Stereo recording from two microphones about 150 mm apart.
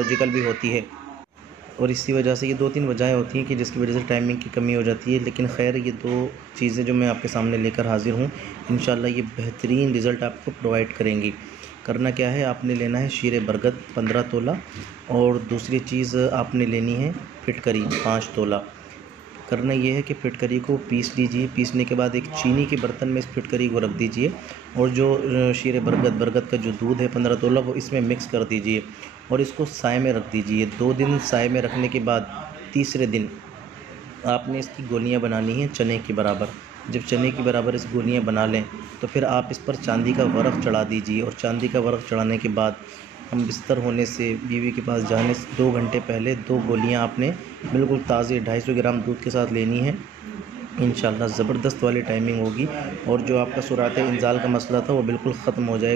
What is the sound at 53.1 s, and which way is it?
Speech, 15° right (ahead or behind).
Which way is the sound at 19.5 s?
15° right (ahead or behind).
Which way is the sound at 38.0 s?
15° right (ahead or behind).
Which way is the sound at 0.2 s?
10° right (ahead or behind).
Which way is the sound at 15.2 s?
15° right (ahead or behind).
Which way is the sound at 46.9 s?
15° right (ahead or behind).